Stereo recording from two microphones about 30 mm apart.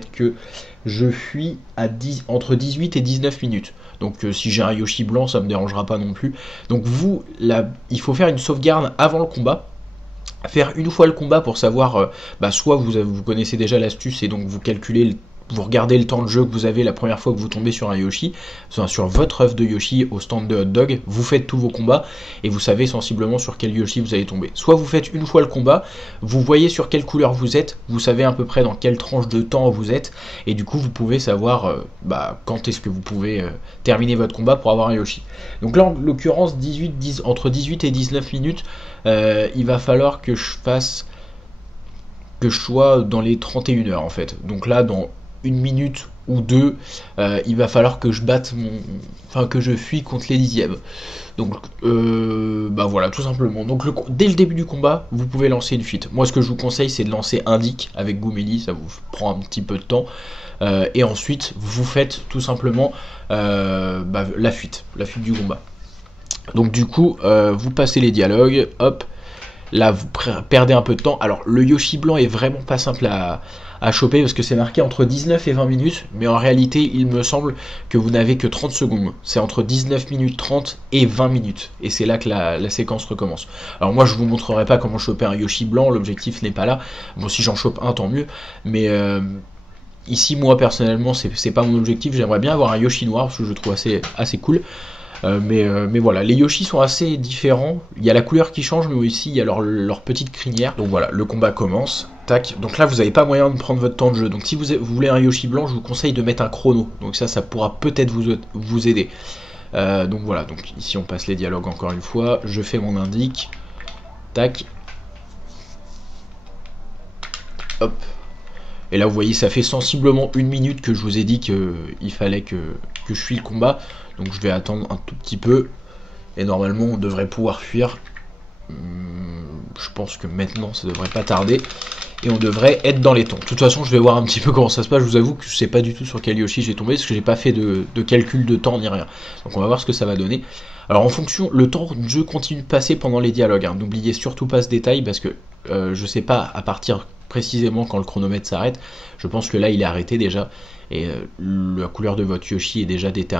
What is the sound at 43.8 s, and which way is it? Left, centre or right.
Speech, centre.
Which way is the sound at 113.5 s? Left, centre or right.
Right.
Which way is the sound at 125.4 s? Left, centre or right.
Centre.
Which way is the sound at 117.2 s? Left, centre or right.
Right.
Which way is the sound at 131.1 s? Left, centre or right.
Right.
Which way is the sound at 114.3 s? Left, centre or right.
Centre.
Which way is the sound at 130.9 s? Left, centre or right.
Right.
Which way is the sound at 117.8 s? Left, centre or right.
Centre.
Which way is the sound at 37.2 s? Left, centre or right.
Centre.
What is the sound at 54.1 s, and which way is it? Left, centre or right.
Speech, centre.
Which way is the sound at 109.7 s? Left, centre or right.
Centre.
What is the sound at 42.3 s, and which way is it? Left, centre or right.
Speech, centre.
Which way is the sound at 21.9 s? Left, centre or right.
Centre.